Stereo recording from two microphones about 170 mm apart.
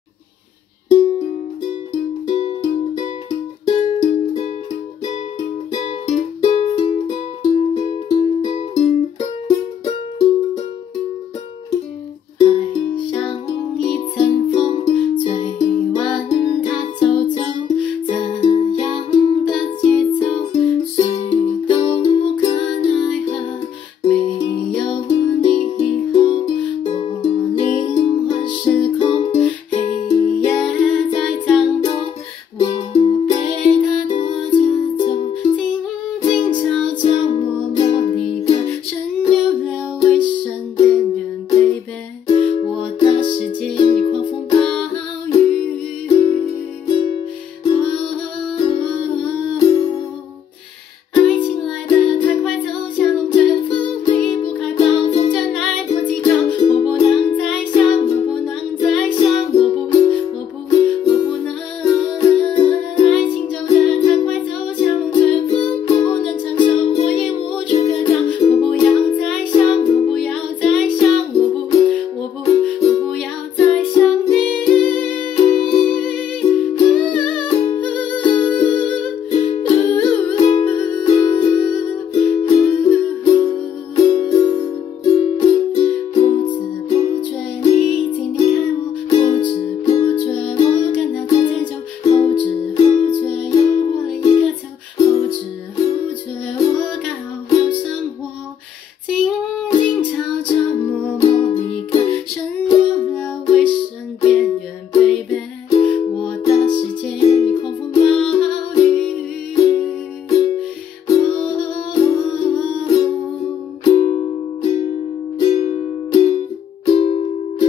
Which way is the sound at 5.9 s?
40° left (ahead or behind).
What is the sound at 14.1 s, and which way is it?
Music, 30° left (ahead or behind).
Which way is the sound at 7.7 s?
25° left (ahead or behind).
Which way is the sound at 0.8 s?
20° left (ahead or behind).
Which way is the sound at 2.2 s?
25° left (ahead or behind).